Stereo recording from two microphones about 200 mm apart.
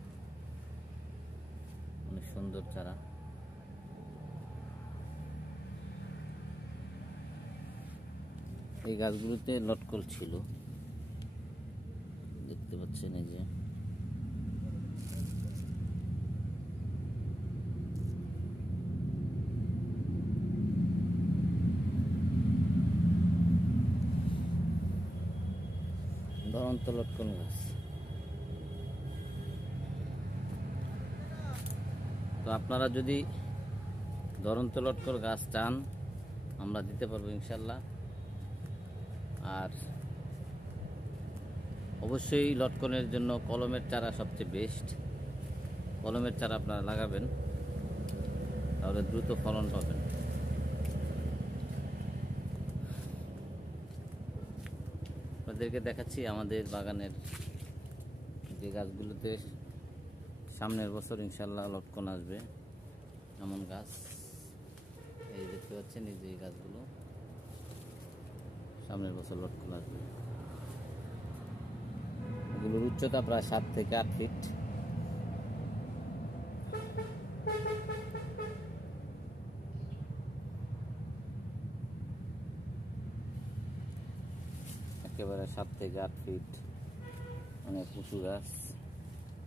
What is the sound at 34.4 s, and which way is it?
Speech, 5° left (ahead or behind).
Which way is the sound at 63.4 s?
Centre (ahead or behind).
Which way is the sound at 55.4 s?
5° left (ahead or behind).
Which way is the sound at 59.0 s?
20° left (ahead or behind).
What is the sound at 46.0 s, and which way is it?
Speech, 5° left (ahead or behind).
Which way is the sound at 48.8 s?
5° left (ahead or behind).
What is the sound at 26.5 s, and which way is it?
Speech, 10° left (ahead or behind).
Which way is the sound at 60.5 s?
10° left (ahead or behind).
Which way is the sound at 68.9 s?
20° left (ahead or behind).